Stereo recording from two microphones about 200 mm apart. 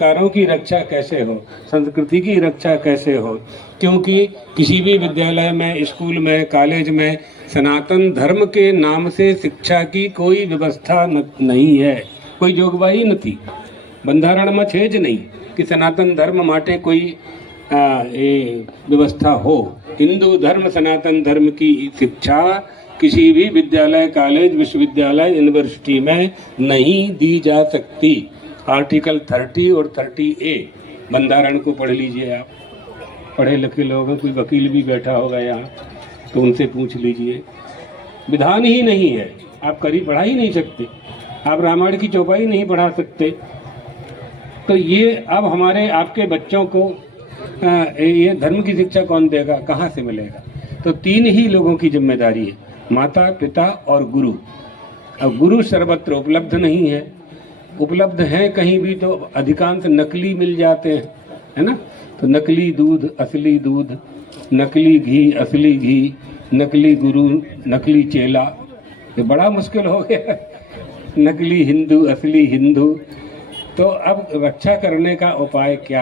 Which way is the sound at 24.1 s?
40° right (ahead or behind).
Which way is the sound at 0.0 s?
40° left (ahead or behind).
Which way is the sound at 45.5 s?
25° left (ahead or behind).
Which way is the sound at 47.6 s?
45° left (ahead or behind).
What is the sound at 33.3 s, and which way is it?
A man's voice, 45° left (ahead or behind).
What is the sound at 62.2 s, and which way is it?
A man's voice, 40° left (ahead or behind).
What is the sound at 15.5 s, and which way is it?
A man's voice, 65° left (ahead or behind).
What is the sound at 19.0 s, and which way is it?
Speech, 20° left (ahead or behind).